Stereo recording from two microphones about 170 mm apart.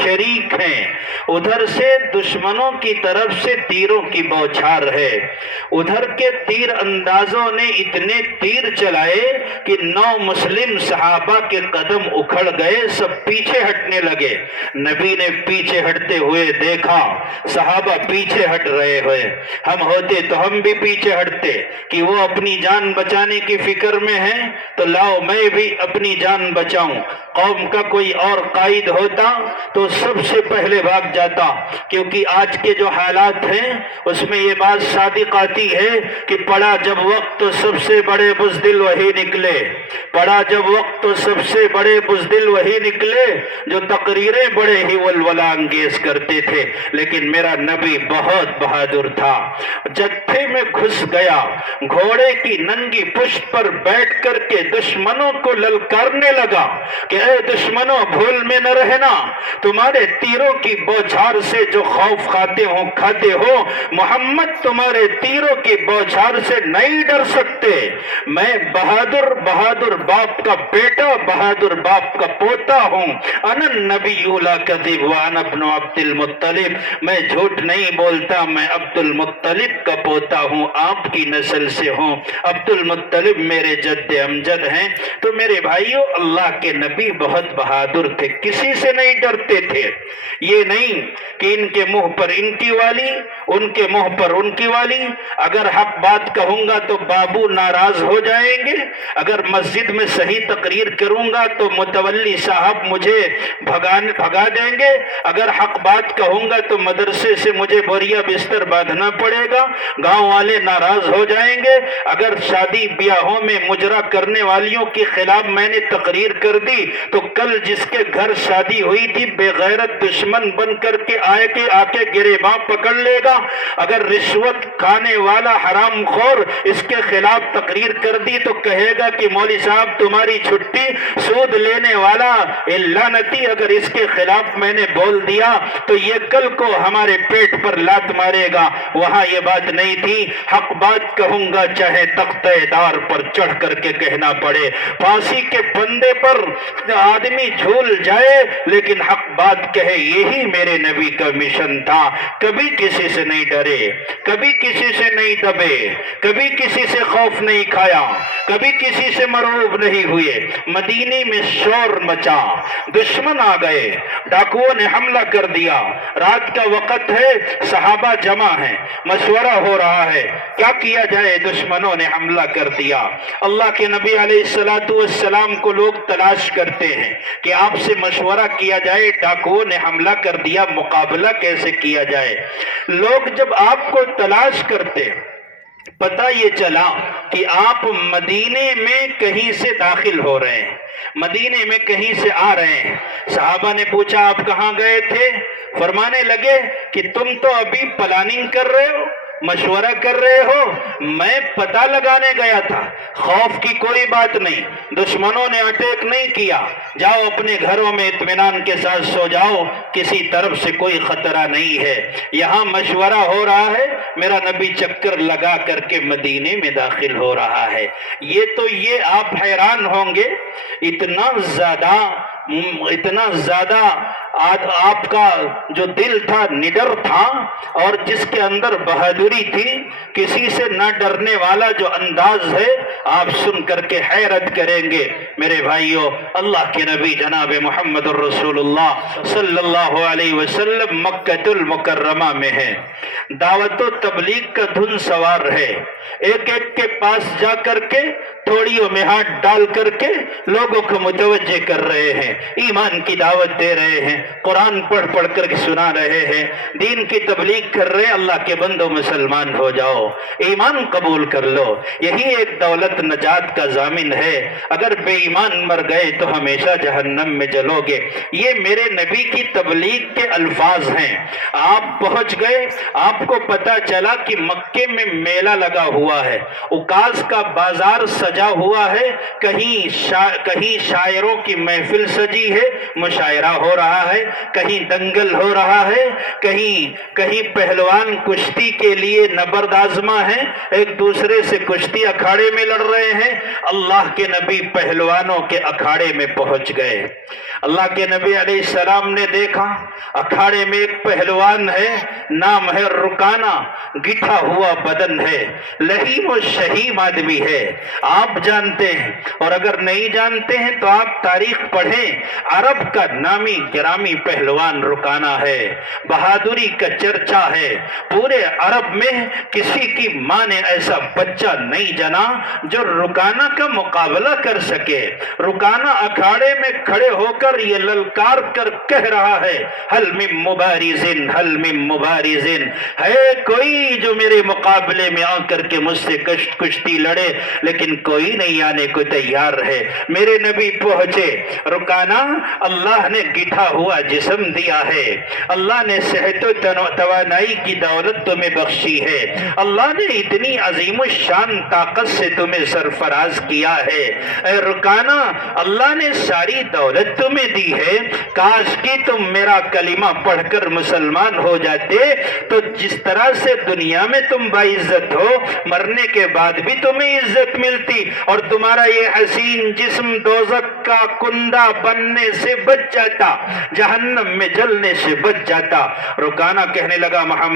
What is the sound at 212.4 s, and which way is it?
A man's voice, 50° left (ahead or behind).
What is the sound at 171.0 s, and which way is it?
A man's voice, 50° left (ahead or behind).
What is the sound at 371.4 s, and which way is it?
A man's voice, 50° left (ahead or behind).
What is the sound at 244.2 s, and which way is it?
A man's voice, 50° left (ahead or behind).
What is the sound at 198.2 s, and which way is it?
A man's voice, 50° left (ahead or behind).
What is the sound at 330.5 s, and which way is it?
A man's voice, 55° left (ahead or behind).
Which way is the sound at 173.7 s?
50° left (ahead or behind).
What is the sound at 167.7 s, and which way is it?
Speech, 45° right (ahead or behind).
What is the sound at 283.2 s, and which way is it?
A man's voice, 50° left (ahead or behind).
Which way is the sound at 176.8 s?
50° left (ahead or behind).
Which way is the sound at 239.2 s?
50° left (ahead or behind).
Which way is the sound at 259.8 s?
50° left (ahead or behind).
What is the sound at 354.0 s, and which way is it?
A man's voice, 50° left (ahead or behind).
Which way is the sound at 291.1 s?
55° left (ahead or behind).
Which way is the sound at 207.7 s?
50° left (ahead or behind).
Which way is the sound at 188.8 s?
55° left (ahead or behind).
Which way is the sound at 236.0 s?
50° left (ahead or behind).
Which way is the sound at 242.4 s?
50° left (ahead or behind).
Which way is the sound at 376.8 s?
50° left (ahead or behind).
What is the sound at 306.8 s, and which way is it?
A man's voice, 50° left (ahead or behind).